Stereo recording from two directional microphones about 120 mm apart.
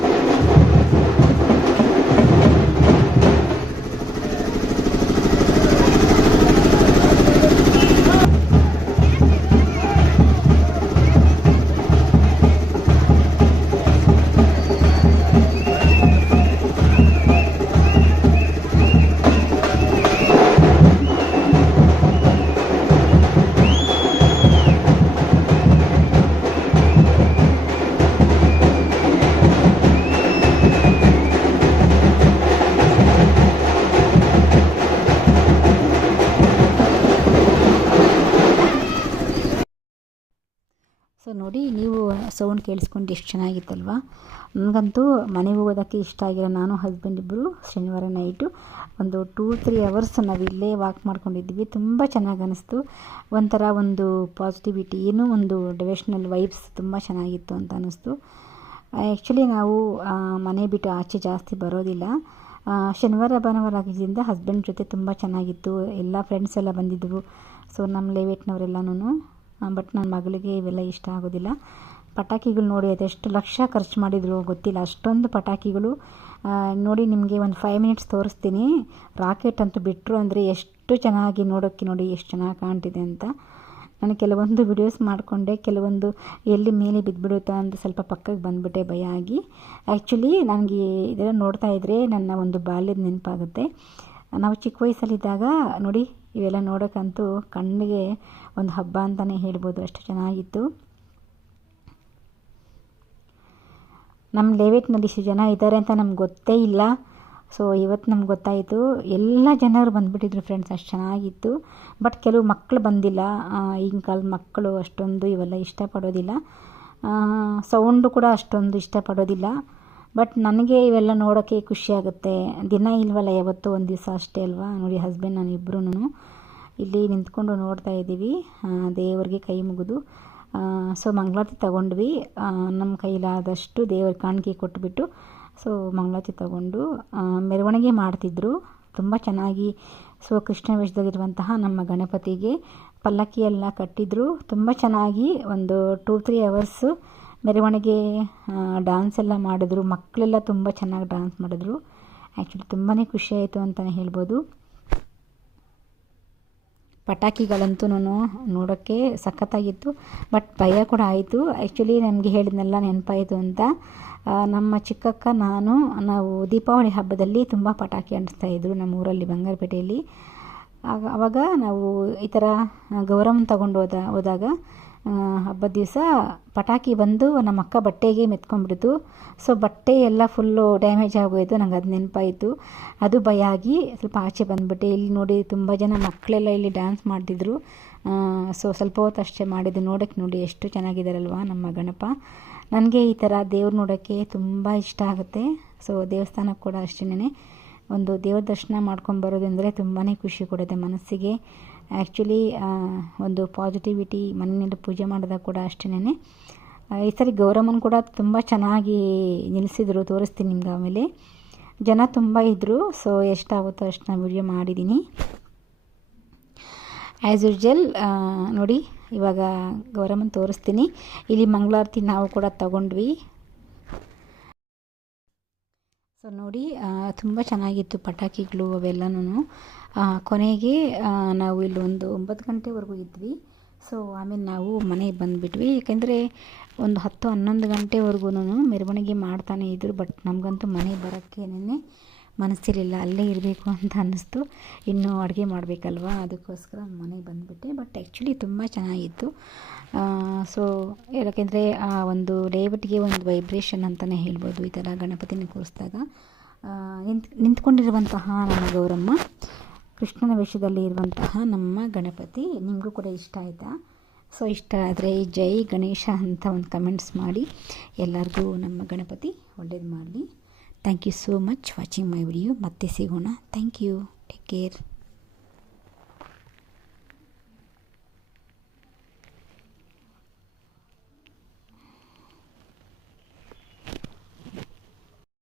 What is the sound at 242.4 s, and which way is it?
Speech, 40° right (ahead or behind).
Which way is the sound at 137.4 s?
20° right (ahead or behind).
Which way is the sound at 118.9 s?
20° right (ahead or behind).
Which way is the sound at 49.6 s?
25° right (ahead or behind).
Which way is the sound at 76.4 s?
20° right (ahead or behind).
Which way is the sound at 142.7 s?
20° right (ahead or behind).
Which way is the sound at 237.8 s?
35° right (ahead or behind).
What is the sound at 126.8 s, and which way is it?
Speech, 20° right (ahead or behind).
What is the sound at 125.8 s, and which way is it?
Speech, centre (ahead or behind).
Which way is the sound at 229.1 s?
15° right (ahead or behind).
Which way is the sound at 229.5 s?
25° right (ahead or behind).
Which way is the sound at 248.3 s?
40° right (ahead or behind).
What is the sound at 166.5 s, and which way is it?
A woman's voice, 20° right (ahead or behind).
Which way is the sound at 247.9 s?
65° right (ahead or behind).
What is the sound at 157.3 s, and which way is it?
Speech, 40° right (ahead or behind).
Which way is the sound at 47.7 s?
20° right (ahead or behind).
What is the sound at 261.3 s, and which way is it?
Speech, 40° right (ahead or behind).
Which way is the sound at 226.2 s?
40° right (ahead or behind).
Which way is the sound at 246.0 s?
35° right (ahead or behind).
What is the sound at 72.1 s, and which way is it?
Speech, 25° right (ahead or behind).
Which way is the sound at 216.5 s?
35° right (ahead or behind).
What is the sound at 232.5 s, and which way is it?
Speech, 30° right (ahead or behind).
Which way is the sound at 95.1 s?
20° right (ahead or behind).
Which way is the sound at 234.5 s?
45° right (ahead or behind).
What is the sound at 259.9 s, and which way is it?
Speech, 15° right (ahead or behind).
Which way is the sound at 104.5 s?
20° right (ahead or behind).